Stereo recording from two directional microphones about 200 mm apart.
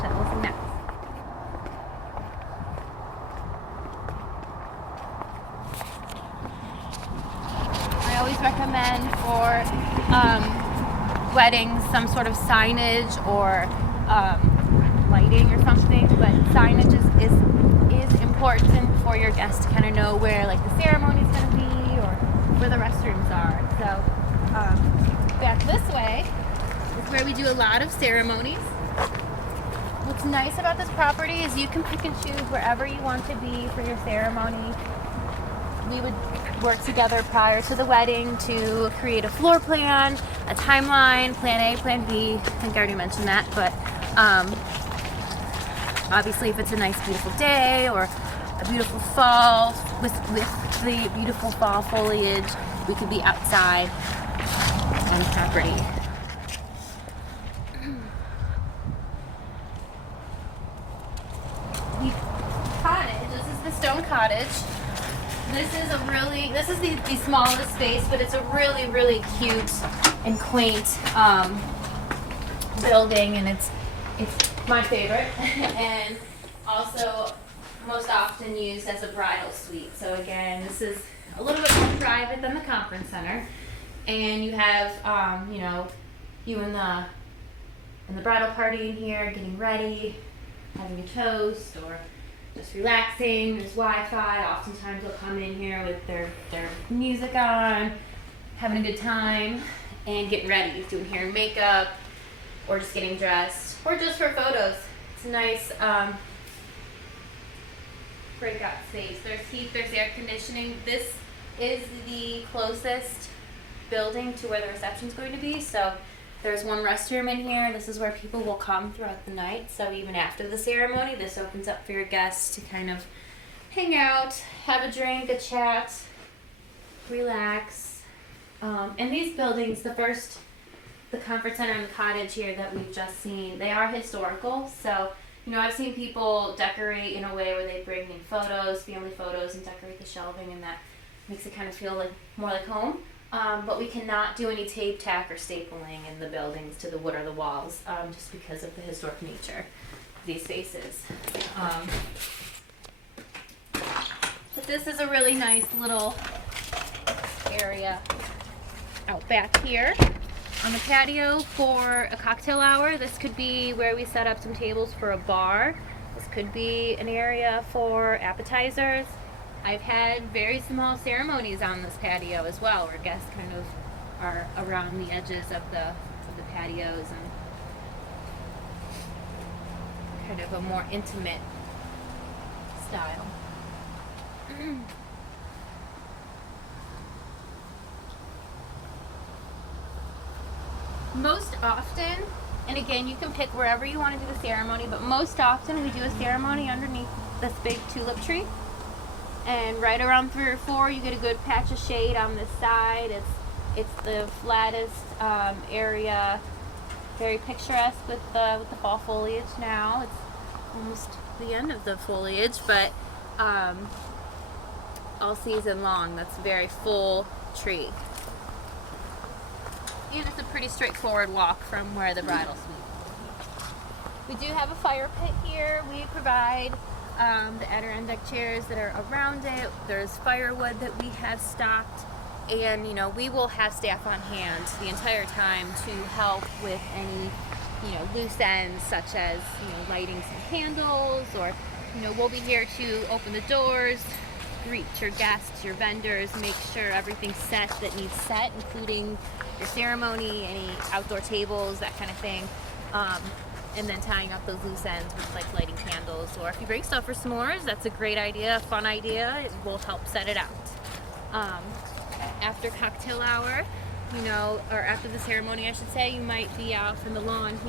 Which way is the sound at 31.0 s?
5° right (ahead or behind).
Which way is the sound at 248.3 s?
20° right (ahead or behind).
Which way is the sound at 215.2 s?
90° left.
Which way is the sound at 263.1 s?
50° right (ahead or behind).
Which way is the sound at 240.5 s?
45° right (ahead or behind).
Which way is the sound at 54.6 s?
20° left (ahead or behind).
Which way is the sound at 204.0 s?
30° left (ahead or behind).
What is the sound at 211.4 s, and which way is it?
Speech, 70° left (ahead or behind).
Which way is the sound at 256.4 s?
5° right (ahead or behind).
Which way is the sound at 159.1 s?
45° right (ahead or behind).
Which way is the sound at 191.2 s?
55° left (ahead or behind).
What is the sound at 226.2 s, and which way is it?
Speech, 40° left (ahead or behind).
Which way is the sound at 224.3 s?
30° left (ahead or behind).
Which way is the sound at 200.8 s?
35° left (ahead or behind).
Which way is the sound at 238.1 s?
40° right (ahead or behind).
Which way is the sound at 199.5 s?
35° left (ahead or behind).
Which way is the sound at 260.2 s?
Centre (ahead or behind).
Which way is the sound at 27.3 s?
55° left (ahead or behind).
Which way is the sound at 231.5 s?
75° left (ahead or behind).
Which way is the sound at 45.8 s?
10° left (ahead or behind).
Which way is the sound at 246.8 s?
45° right (ahead or behind).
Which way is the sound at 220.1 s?
60° left (ahead or behind).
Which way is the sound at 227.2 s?
55° left (ahead or behind).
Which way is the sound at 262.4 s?
35° right (ahead or behind).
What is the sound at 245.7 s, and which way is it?
Speech, 45° right (ahead or behind).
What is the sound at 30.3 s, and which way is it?
A woman's voice, 10° left (ahead or behind).